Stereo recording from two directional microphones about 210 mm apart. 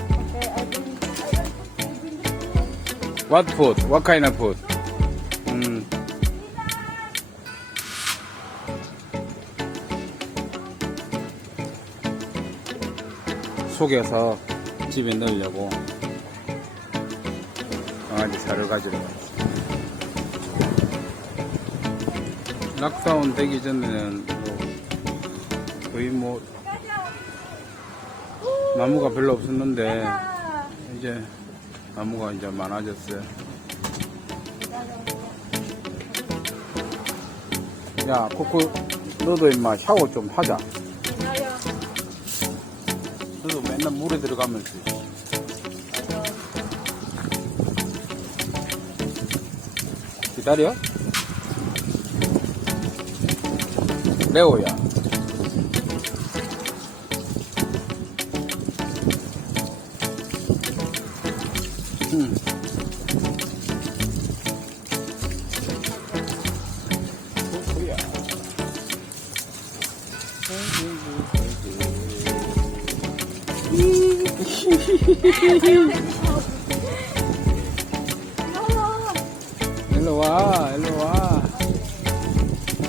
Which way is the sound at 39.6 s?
15° right (ahead or behind).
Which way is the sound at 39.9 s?
Centre (ahead or behind).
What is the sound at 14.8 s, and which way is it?
Music, 20° right (ahead or behind).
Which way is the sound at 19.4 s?
Centre (ahead or behind).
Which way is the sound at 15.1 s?
Centre (ahead or behind).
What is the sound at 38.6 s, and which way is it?
Music, centre (ahead or behind).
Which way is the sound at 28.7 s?
5° right (ahead or behind).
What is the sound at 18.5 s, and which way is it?
Speech, 15° right (ahead or behind).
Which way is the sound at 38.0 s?
15° right (ahead or behind).